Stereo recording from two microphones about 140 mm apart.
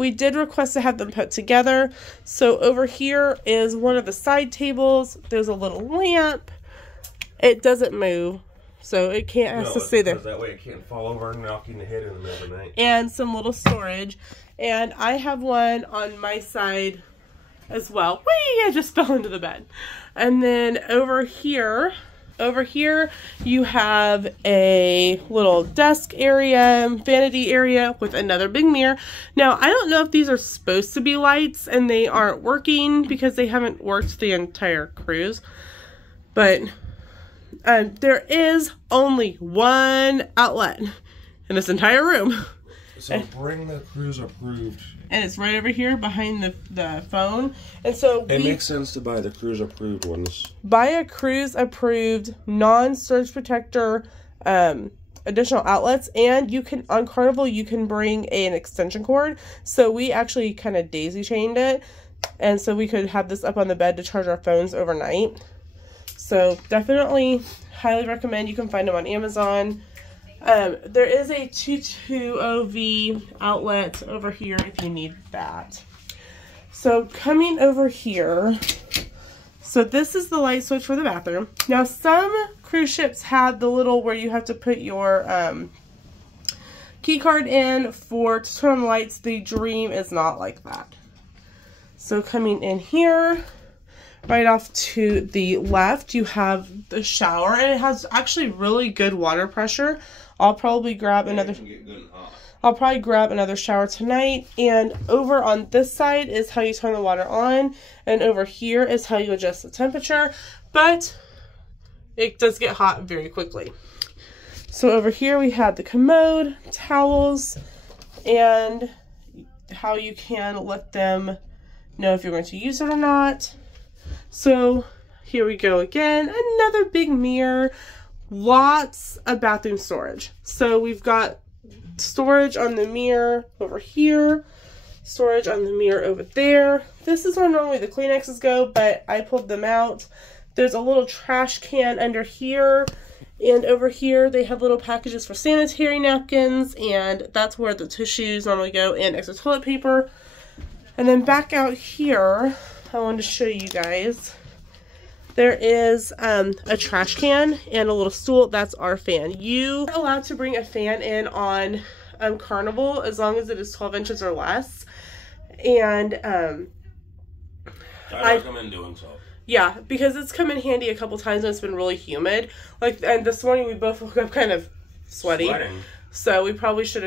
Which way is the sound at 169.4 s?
5° left (ahead or behind).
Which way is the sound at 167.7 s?
10° right (ahead or behind).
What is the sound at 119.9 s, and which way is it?
Speech, 30° left (ahead or behind).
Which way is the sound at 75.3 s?
10° left (ahead or behind).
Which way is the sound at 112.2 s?
Centre (ahead or behind).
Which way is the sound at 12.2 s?
5° left (ahead or behind).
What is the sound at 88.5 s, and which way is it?
Speech, 10° right (ahead or behind).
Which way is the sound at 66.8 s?
5° right (ahead or behind).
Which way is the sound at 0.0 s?
5° right (ahead or behind).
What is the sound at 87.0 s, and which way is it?
Speech, 10° right (ahead or behind).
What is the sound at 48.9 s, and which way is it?
Speech, 85° right.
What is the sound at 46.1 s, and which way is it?
Speech, 60° left (ahead or behind).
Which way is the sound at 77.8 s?
50° right (ahead or behind).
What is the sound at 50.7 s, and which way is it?
Speech, 5° right (ahead or behind).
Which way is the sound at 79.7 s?
15° right (ahead or behind).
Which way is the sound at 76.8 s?
10° right (ahead or behind).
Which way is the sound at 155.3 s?
Centre (ahead or behind).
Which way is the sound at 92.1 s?
20° right (ahead or behind).